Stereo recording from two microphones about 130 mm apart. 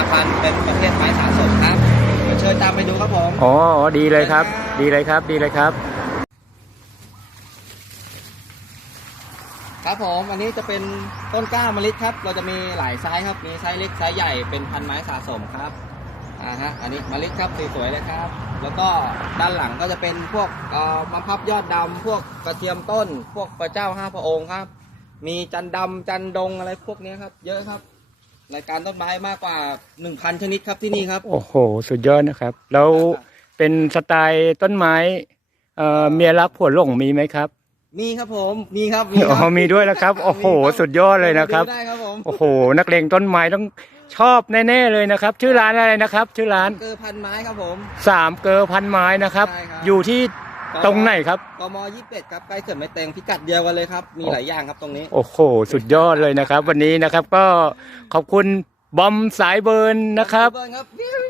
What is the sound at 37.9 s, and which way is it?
A man's voice, 30° left (ahead or behind).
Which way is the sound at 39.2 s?
5° left (ahead or behind).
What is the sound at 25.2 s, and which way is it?
Speech, 10° right (ahead or behind).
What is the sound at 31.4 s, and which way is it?
Speech, 5° left (ahead or behind).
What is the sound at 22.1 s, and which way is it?
Speech, 35° left (ahead or behind).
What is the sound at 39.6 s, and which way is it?
Speech, 10° right (ahead or behind).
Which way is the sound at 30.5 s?
40° left (ahead or behind).